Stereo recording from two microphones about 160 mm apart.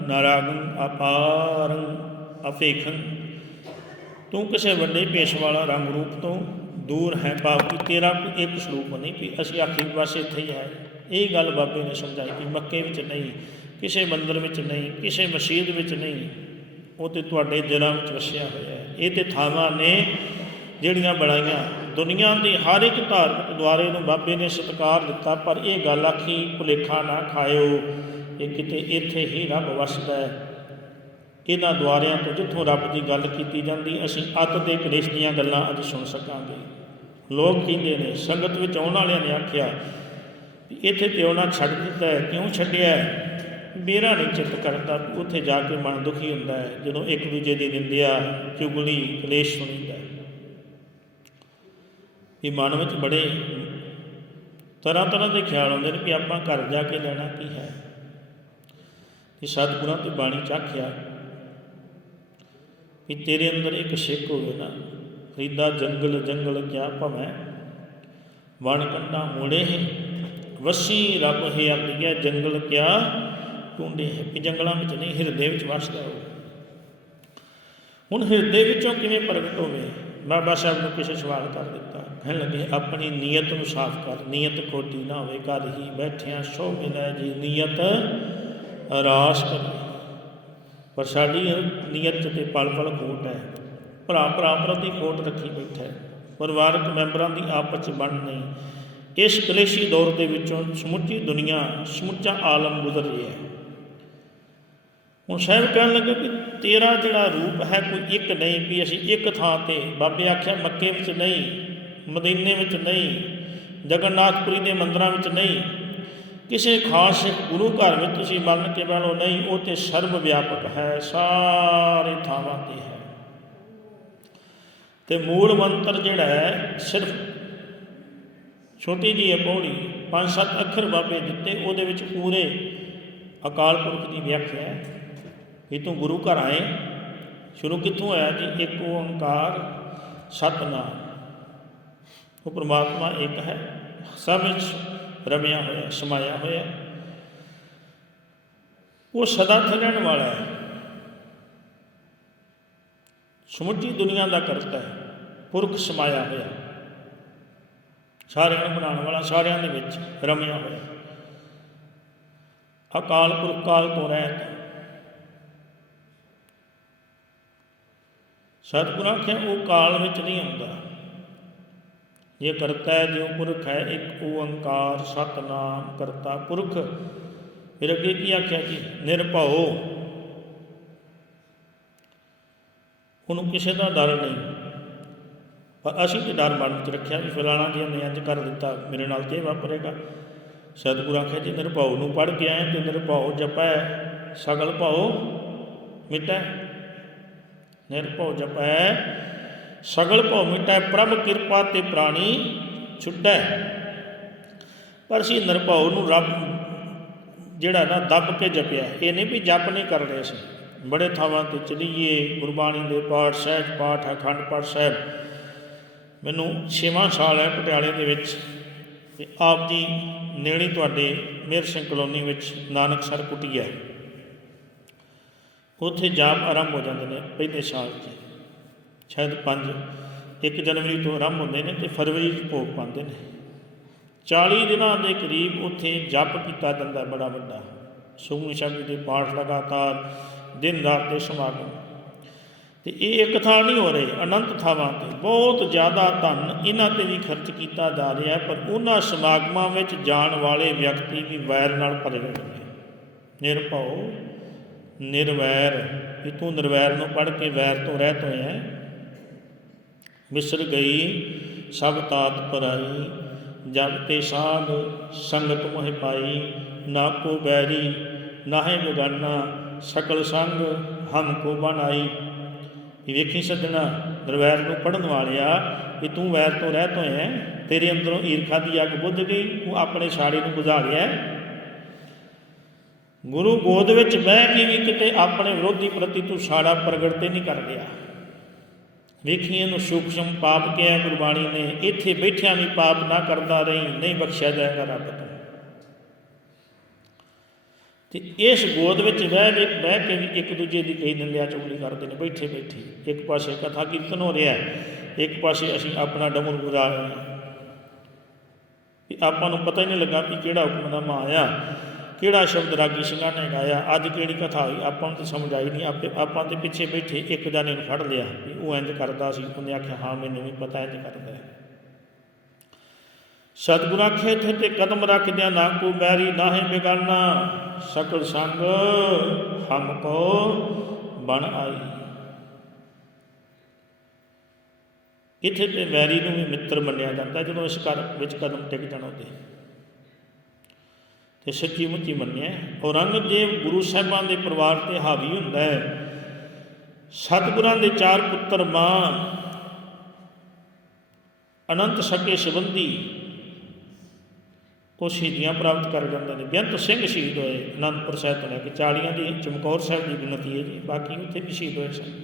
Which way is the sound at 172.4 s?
40° right (ahead or behind).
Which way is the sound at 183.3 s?
40° right (ahead or behind).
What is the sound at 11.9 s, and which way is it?
Mantra, 45° right (ahead or behind).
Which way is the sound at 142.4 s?
45° right (ahead or behind).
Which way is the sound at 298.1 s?
40° right (ahead or behind).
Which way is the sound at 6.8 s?
45° right (ahead or behind).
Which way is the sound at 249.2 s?
40° right (ahead or behind).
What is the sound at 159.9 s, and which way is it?
A man's voice, 45° right (ahead or behind).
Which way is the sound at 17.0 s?
45° right (ahead or behind).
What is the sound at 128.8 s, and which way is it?
A man's voice, 40° right (ahead or behind).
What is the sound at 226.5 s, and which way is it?
A man's voice, 40° right (ahead or behind).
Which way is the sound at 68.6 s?
40° right (ahead or behind).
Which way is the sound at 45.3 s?
40° right (ahead or behind).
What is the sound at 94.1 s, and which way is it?
A man's voice, 40° right (ahead or behind).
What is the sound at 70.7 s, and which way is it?
A man's voice, 40° right (ahead or behind).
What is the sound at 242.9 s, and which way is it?
A man's voice, 45° right (ahead or behind).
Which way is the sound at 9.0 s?
40° right (ahead or behind).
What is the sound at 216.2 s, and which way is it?
A man's voice, 40° right (ahead or behind).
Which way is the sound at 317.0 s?
45° right (ahead or behind).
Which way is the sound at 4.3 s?
45° right (ahead or behind).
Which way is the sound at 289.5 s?
40° right (ahead or behind).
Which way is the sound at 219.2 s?
40° right (ahead or behind).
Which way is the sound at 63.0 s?
40° right (ahead or behind).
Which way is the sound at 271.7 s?
40° right (ahead or behind).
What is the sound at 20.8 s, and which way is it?
Mantra, 45° right (ahead or behind).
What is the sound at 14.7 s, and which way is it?
Mantra, 40° right (ahead or behind).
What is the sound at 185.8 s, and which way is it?
A man's voice, 40° right (ahead or behind).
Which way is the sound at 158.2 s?
40° right (ahead or behind).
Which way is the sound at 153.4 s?
40° right (ahead or behind).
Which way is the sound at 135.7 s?
40° right (ahead or behind).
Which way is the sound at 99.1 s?
45° right (ahead or behind).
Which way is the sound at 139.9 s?
40° right (ahead or behind).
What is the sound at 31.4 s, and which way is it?
A man's voice, 40° right (ahead or behind).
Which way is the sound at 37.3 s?
40° right (ahead or behind).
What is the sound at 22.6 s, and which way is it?
A man's voice, 45° right (ahead or behind).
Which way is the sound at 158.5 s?
40° right (ahead or behind).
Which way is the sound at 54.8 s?
40° right (ahead or behind).